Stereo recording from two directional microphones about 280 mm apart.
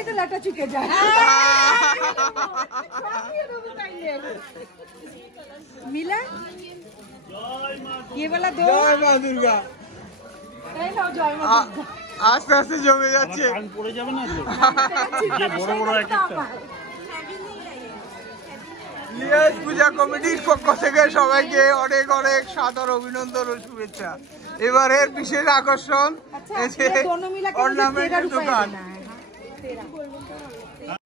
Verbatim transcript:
तो लाटा चुके जा मिला ये वाला दो जय मां दुर्गा आस्ते आस्ते जमे যাচ্ছে কান পড়ে যাবে না তো যে বড় বড় এক একটা লিয়াস পূজা কমিটির পক্ষ থেকে সবাইকে অনেক অনেক সাদর অভিনন্দন ও শুভেচ্ছা। এবারের বিশেষ আকর্ষণ এই যে অর্নামেন্টের দোকান।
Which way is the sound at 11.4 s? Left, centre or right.
Left.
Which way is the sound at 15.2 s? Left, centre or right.
Centre.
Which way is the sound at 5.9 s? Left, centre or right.
Left.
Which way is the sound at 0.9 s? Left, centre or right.
Left.